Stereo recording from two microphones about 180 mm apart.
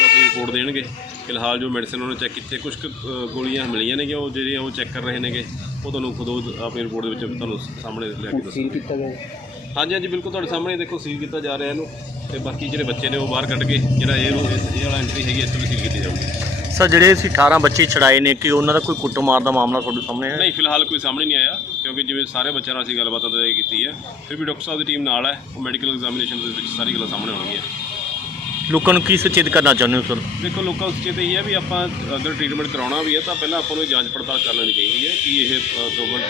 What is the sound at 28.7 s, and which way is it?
Speech, 10° right (ahead or behind).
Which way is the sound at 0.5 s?
Centre (ahead or behind).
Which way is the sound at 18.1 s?
15° right (ahead or behind).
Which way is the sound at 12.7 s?
5° right (ahead or behind).